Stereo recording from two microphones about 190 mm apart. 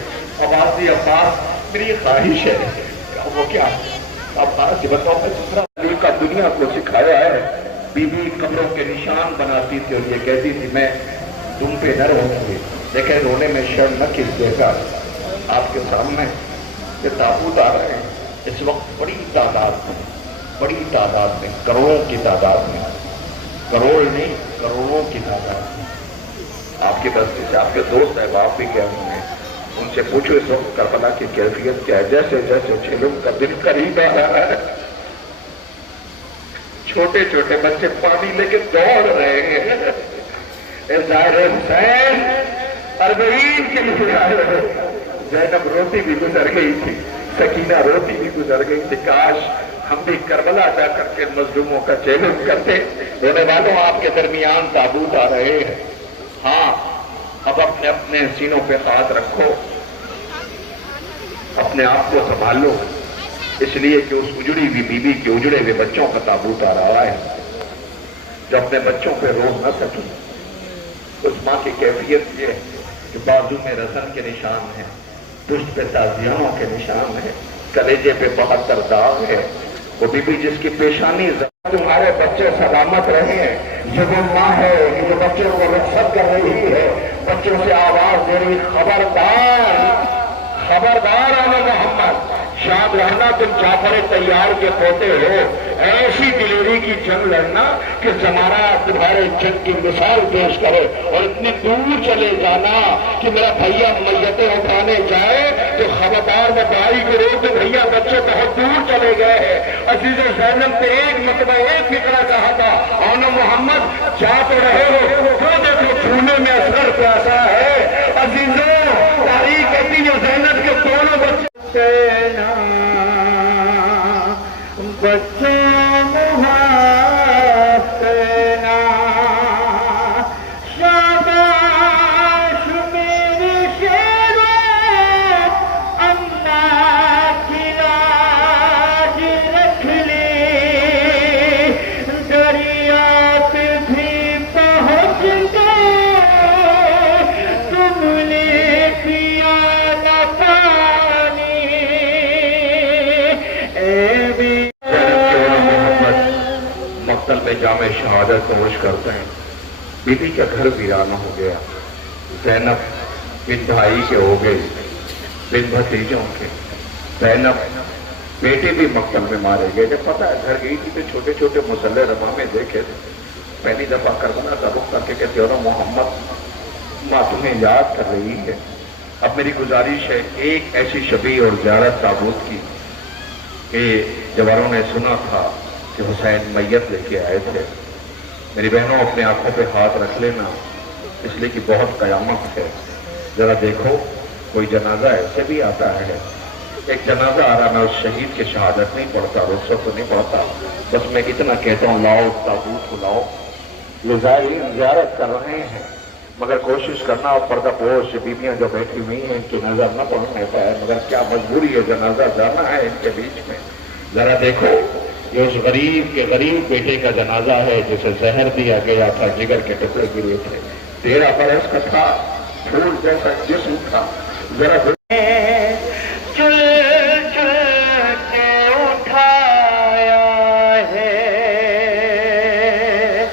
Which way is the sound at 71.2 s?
55° right (ahead or behind).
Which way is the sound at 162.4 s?
60° right (ahead or behind).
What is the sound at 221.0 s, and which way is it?
A man's voice, 65° right (ahead or behind).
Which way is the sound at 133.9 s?
75° right (ahead or behind).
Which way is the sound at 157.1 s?
80° right.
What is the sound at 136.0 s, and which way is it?
Music, 80° right.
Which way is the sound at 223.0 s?
85° right.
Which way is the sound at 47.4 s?
55° right (ahead or behind).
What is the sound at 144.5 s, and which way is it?
Music, 75° right (ahead or behind).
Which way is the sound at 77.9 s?
55° right (ahead or behind).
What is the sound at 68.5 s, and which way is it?
Speech, 60° right (ahead or behind).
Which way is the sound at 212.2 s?
75° right (ahead or behind).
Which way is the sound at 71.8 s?
55° right (ahead or behind).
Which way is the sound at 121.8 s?
70° right (ahead or behind).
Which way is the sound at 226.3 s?
60° right (ahead or behind).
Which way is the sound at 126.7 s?
70° right (ahead or behind).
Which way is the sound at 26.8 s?
60° right (ahead or behind).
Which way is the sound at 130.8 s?
80° right.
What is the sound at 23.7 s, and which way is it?
A man's voice, 45° right (ahead or behind).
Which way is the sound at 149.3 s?
75° right (ahead or behind).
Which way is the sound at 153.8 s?
65° right (ahead or behind).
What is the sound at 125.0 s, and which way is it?
Music, 65° right (ahead or behind).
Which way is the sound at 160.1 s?
75° right (ahead or behind).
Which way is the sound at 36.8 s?
60° right (ahead or behind).